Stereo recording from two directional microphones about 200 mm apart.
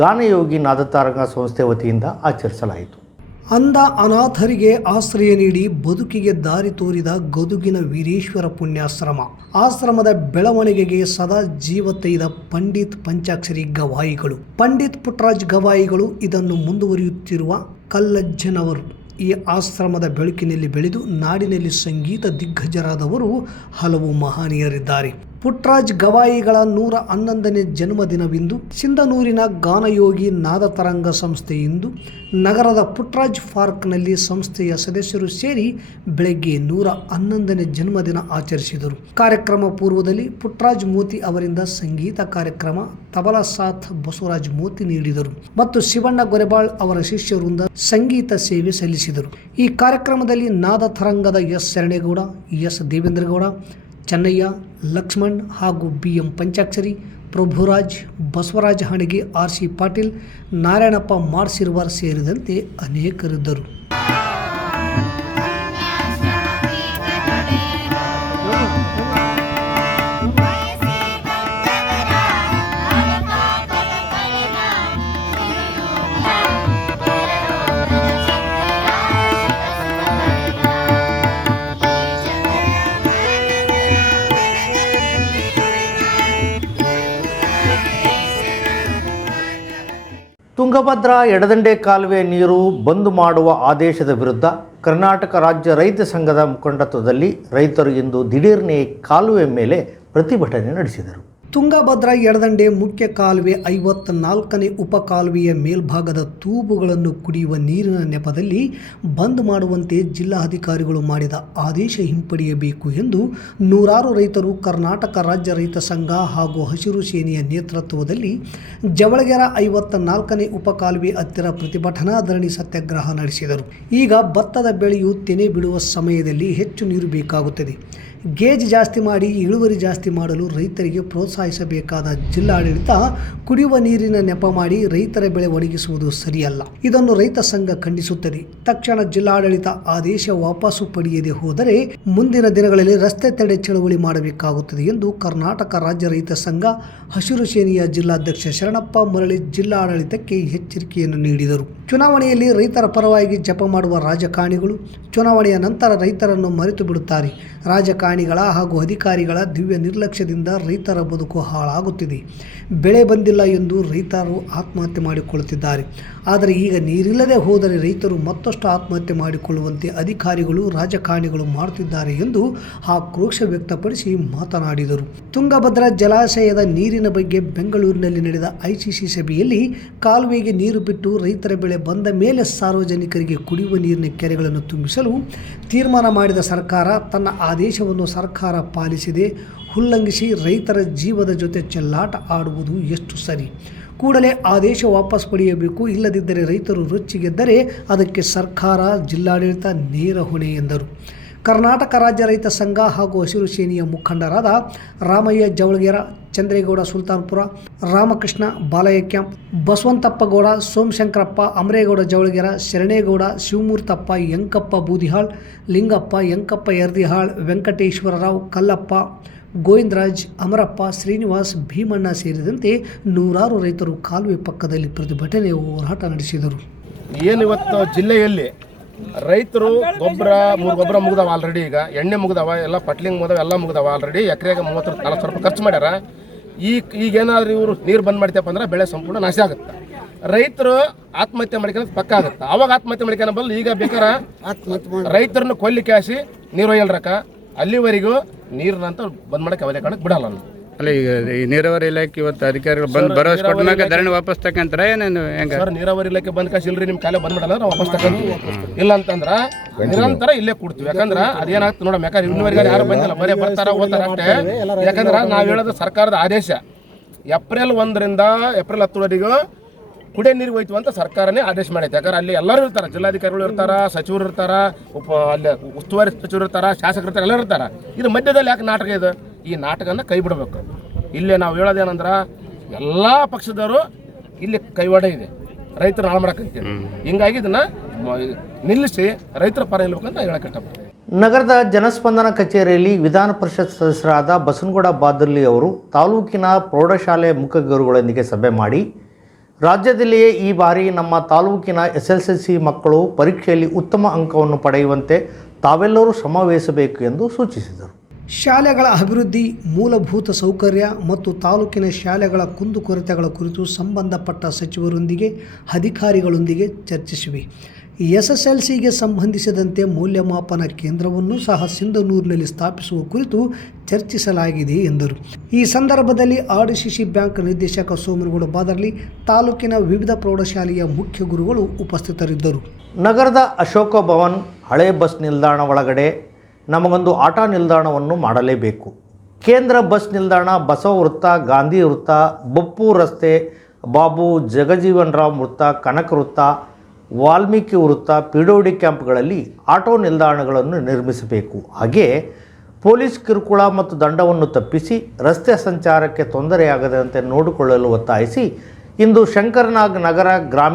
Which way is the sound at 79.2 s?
Centre (ahead or behind).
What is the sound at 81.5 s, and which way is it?
Music, centre (ahead or behind).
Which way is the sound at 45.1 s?
45° left (ahead or behind).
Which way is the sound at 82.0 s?
25° right (ahead or behind).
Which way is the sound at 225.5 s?
45° left (ahead or behind).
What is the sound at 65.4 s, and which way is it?
Sitar, 15° right (ahead or behind).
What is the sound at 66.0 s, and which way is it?
Music, 10° right (ahead or behind).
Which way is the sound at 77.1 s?
10° right (ahead or behind).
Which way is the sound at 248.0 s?
5° right (ahead or behind).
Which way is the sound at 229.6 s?
30° left (ahead or behind).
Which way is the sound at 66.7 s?
10° right (ahead or behind).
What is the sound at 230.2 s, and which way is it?
Speech, 5° right (ahead or behind).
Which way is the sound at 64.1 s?
5° right (ahead or behind).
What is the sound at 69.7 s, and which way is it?
Tabla, 10° right (ahead or behind).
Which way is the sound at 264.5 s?
15° left (ahead or behind).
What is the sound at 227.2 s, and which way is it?
Speech, centre (ahead or behind).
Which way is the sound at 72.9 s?
20° right (ahead or behind).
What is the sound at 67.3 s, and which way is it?
Music, 10° right (ahead or behind).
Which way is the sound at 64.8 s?
10° right (ahead or behind).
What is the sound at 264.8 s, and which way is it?
Speech, 5° right (ahead or behind).